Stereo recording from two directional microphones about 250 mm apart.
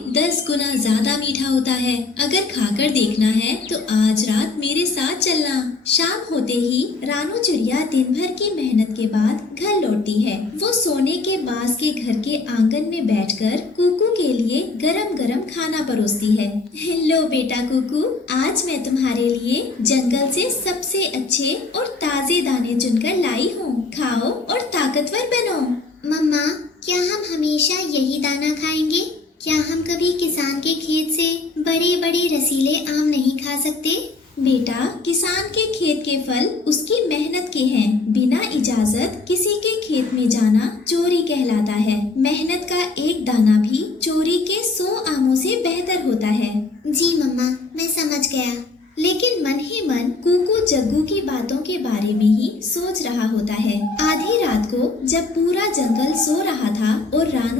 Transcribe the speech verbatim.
दस गुना ज्यादा मीठा होता है। अगर खाकर देखना है तो आज रात मेरे साथ चलना। शाम होते ही रानू चिड़िया दिन भर की मेहनत के बाद घर लौटती है। वो सोने के बांस के घर के आंगन में बैठकर कुकू के लिए गरम गरम खाना परोसती है। लो बेटा कुकू, आज मैं तुम्हारे लिए जंगल से सबसे अच्छे और ताजे दाने चुनकर लाई हूँ। खाओ और ताकतवर बनो। मम्मा, क्या हम हमेशा यही दाना खाएंगे? क्या हम कभी किसान के खेत से बड़े बड़े रसीले आम नहीं खा सकते? बेटा, किसान के खेत के फल उसकी मेहनत के हैं। बिना इजाजत किसी के खेत में जाना चोरी कहलाता है। मेहनत का एक दाना भी चोरी के सौ आमों से बेहतर होता है। जी मम्मा, मैं समझ गया। लेकिन मन ही मन कुकू जग्गू की बातों के बारे में ही सोच रहा होता है। आधी रात को जब पूरा जंगल सो रहा था और रानू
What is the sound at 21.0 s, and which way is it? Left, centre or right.
Child singing, left.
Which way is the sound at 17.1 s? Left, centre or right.
Left.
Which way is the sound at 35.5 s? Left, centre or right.
Left.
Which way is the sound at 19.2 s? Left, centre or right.
Left.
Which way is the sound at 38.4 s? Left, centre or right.
Left.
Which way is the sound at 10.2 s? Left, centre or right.
Left.